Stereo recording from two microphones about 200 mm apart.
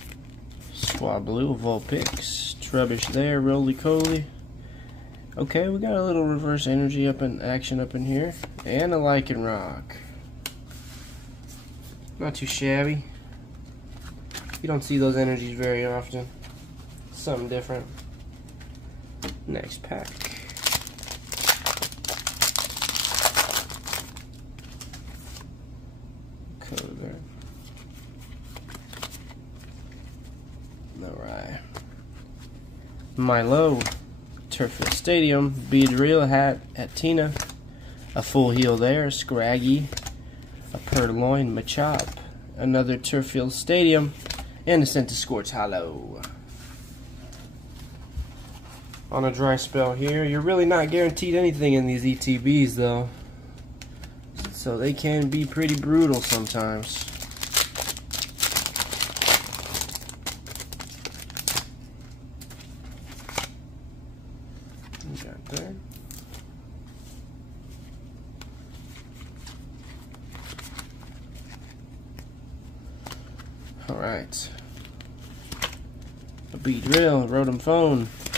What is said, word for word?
Swablu, Vulpix, Trubbish there, Roly-Coly. Okay, we got a little reverse energy up in action up in here, and a Lycanroc. Not too shabby. You don't see those energies very often. Something different. Next pack. Code there. Alright. Milo, Turffield Stadium, Beedrill, Hat, Atina, a full heal there, Scraggy, a Purloin, Machop, another Turffield Stadium, and a Centiskorch Hollow. On a dry spell here, you're really not guaranteed anything in these E T Bs though, so they can be pretty brutal sometimes. We got that. Alright. A Beedrill, Rotom Phone,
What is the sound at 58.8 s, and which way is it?
Crumpling, 25° left (ahead or behind).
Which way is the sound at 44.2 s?
15° left (ahead or behind).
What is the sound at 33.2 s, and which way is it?
Speech, 25° left (ahead or behind).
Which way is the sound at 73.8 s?
20° left (ahead or behind).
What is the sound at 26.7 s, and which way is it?
Speech, 35° left (ahead or behind).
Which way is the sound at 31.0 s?
25° left (ahead or behind).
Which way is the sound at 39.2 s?
25° left (ahead or behind).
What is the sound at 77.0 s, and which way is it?
Speech, 25° left (ahead or behind).